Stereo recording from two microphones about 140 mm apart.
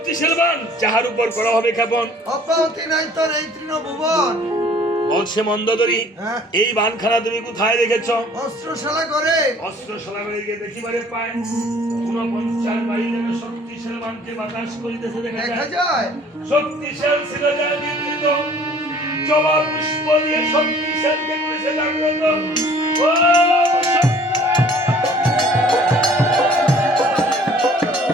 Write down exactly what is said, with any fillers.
শিলবান যাহার উপর করা হবে ক্ষেপণ অব্যাহতি নাই তোর এই তৃণভুবন বলছে মন্দোদরী এই বানখানা তুমি কোথায় রেখেছো অস্ত্রশালা করে অস্ত্রশালা করে গিয়ে দেখিবারে পায় ঊনপঞ্চাশ বাইলের শক্তিশাল বানকে বাতাস করিতেছে দেখা যায় শক্তিশাল ছিল যা নিদ্রিত জবা পুষ্প দিয়ে শক্তিশালকে করেছে জাগ্রত ও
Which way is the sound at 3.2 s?
20° right (ahead or behind).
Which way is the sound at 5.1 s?
35° left (ahead or behind).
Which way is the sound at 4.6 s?
35° right (ahead or behind).